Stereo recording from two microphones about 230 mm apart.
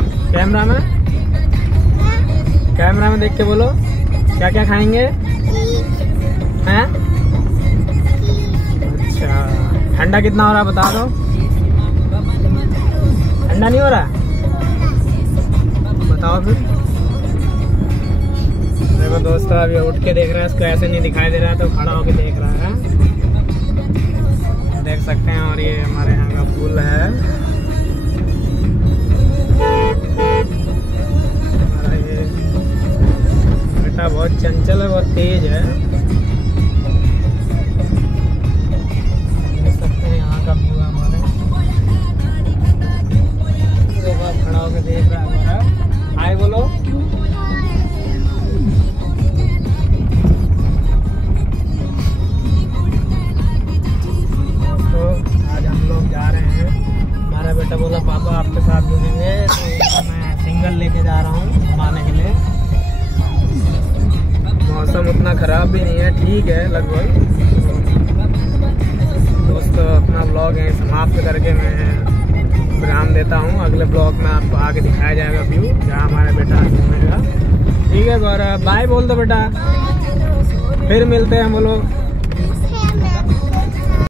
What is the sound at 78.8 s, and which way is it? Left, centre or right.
Speech, centre.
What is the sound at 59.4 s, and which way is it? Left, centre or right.
Throat clearing, right.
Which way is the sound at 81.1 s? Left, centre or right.
Centre.